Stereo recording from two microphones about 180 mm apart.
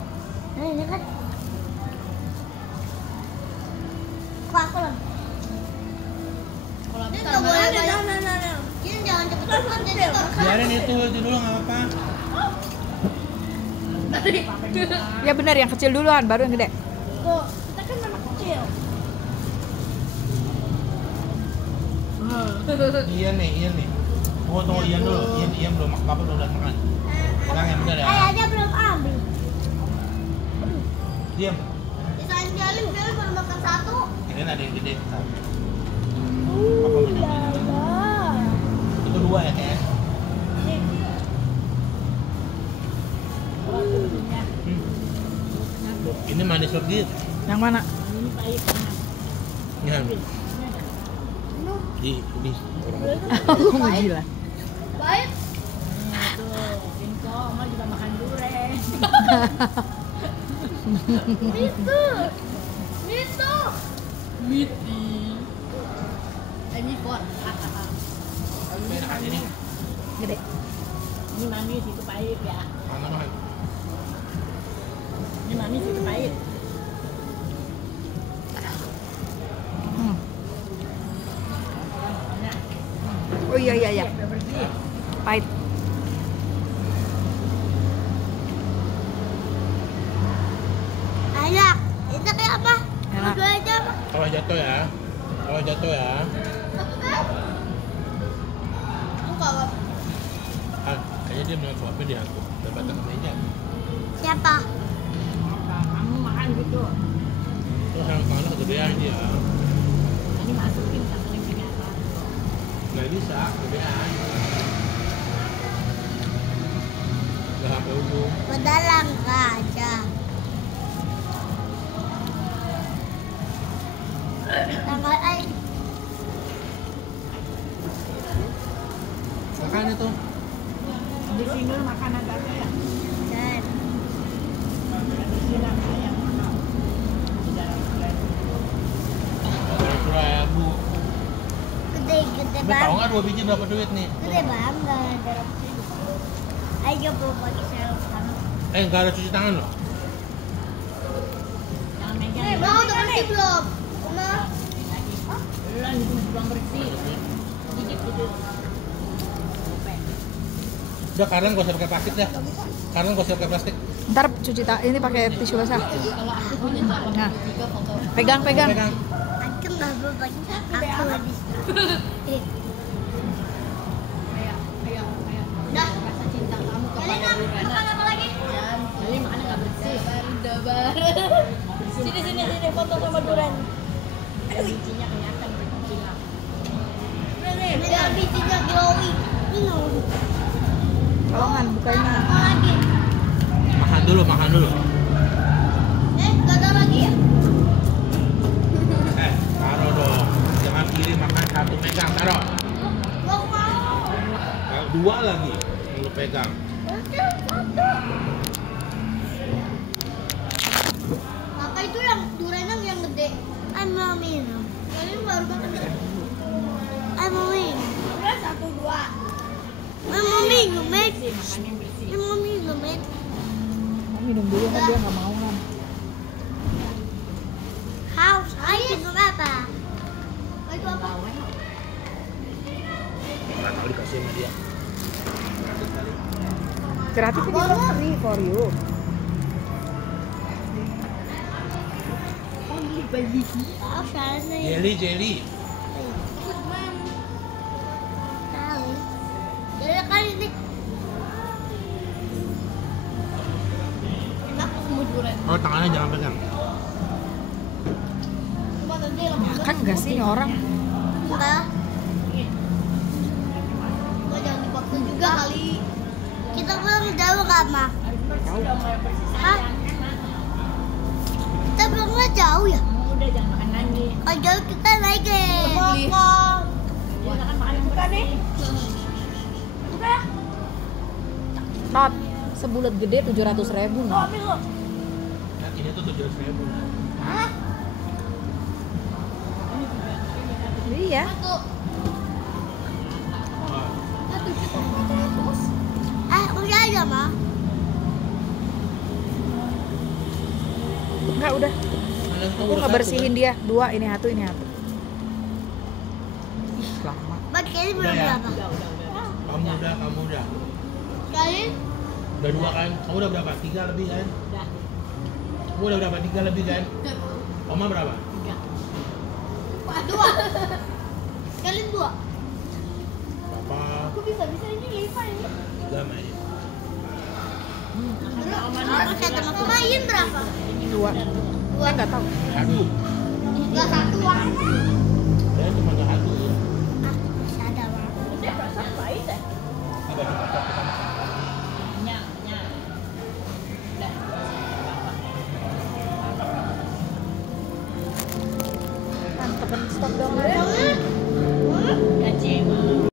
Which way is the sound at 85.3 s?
10° right (ahead or behind).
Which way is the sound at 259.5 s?
5° left (ahead or behind).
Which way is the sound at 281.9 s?
10° right (ahead or behind).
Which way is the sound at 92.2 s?
65° left (ahead or behind).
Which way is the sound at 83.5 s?
5° right (ahead or behind).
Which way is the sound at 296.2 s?
65° left (ahead or behind).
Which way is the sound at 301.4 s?
5° left (ahead or behind).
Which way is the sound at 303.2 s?
10° left (ahead or behind).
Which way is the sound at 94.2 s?
60° right (ahead or behind).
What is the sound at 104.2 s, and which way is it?
A child's voice, 70° left (ahead or behind).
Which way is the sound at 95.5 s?
40° right (ahead or behind).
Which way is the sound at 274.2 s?
65° left (ahead or behind).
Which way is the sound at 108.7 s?
55° right (ahead or behind).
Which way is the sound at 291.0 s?
15° right (ahead or behind).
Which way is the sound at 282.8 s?
30° right (ahead or behind).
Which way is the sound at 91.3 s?
55° left (ahead or behind).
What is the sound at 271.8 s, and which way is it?
Speech, 65° left (ahead or behind).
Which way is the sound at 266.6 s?
65° left (ahead or behind).